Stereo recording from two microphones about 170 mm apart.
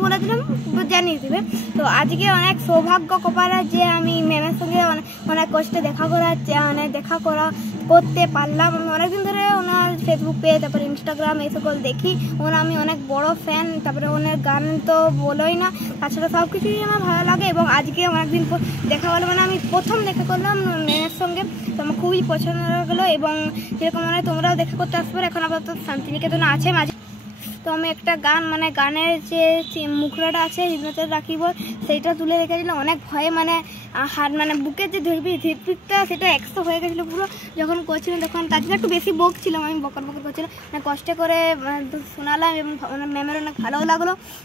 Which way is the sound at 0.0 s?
15° left (ahead or behind).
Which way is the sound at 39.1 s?
15° left (ahead or behind).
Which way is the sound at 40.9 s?
15° left (ahead or behind).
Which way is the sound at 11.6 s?
15° left (ahead or behind).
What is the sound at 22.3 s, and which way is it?
Speech, 10° left (ahead or behind).